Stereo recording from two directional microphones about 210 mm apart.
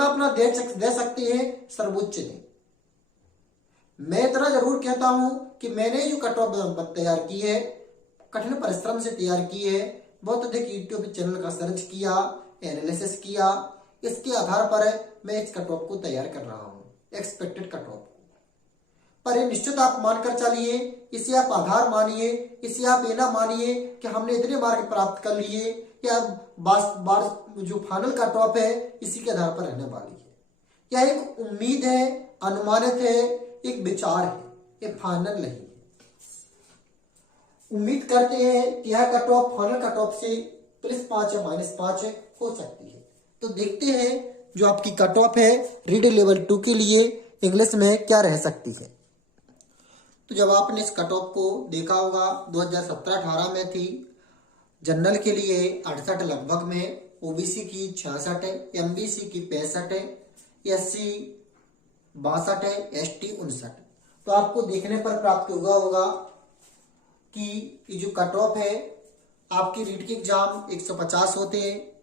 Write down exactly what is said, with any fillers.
अपना दे दे सकती है सर्वोच्च ने। मैं इतना जरूर कहता हूं कि मैंने जो कट ऑफ तैयार की है, कठिन परिश्रम से तैयार की है, बहुत अधिक यूट्यूब चैनल का सर्च किया, एनालिसिस किया, इसके आधार पर मैं इस कट ऑफ को तैयार कर रहा हूं, एक्सपेक्टेड कट ऑफ। पर ये निश्चित आप मानकर चलिए, इसे आप आधार मानिए, इसे आप ये ना मानिए कि हमने इतने मार्क प्राप्त कर लिए या बास, बार जो फाइनल कट ऑफ है इसी के आधार पर रहने वाली है। यह एक उम्मीद है, अनुमानित है, एक विचार है, ये फाइनल नहीं है। उम्मीद करते हैं कि यह cut off final cut off से प्लस पांच या माइनस पांच हो सकती है। तो देखते हैं जो आपकी कट ऑफ है रीडिंग लेवल टू के लिए इंग्लिश में क्या रह सकती है। तो जब आपने इस कट ऑफ को देखा होगा, दो हज़ार सत्रह अठारह में थी, जनरल के लिए अड़सठ लगभग में, ओबीसी की छियासठ है, एमबीसी की पैंसठ है, एससी बासठ है, एसटी उनसठ। तो आपको देखने पर प्राप्त हुआ होगा कि ये जो कट ऑफ है आपकी रीट के एग्जाम एक सौ पचास होते हैं,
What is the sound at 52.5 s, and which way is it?
Speech, 60° right (ahead or behind).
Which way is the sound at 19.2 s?
Centre (ahead or behind).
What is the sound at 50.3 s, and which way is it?
Speech, 45° right (ahead or behind).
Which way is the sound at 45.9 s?
25° right (ahead or behind).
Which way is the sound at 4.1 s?
Centre (ahead or behind).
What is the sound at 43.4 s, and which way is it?
Speech, 50° right (ahead or behind).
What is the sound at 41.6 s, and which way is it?
Speech, 20° right (ahead or behind).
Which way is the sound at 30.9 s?
Centre (ahead or behind).